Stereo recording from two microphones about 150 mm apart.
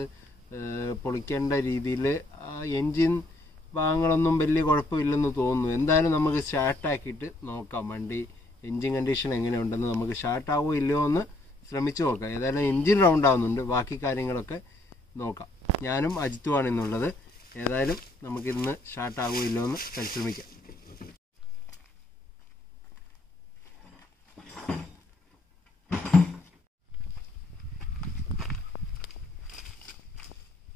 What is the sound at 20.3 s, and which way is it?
Boat, 80° left.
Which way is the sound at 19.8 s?
75° left (ahead or behind).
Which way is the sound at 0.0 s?
20° left (ahead or behind).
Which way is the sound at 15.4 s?
20° left (ahead or behind).